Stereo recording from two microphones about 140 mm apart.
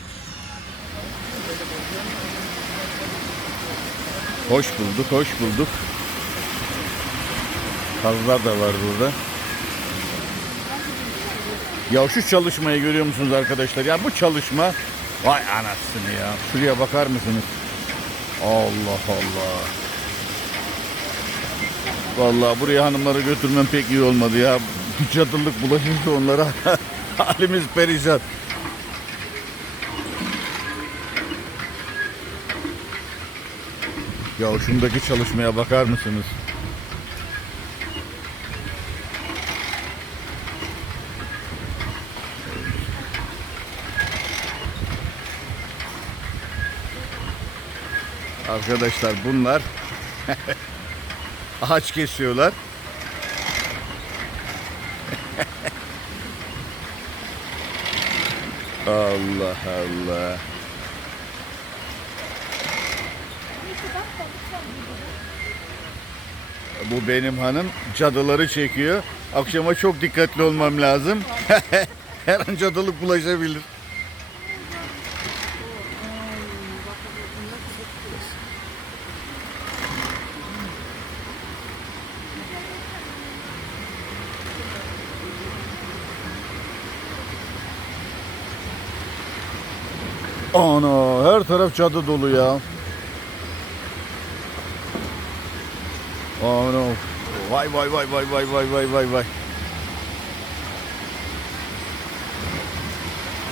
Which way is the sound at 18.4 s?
5° right (ahead or behind).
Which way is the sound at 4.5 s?
Centre (ahead or behind).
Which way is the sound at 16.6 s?
15° left (ahead or behind).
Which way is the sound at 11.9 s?
25° left (ahead or behind).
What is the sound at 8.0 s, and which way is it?
Speech, 10° left (ahead or behind).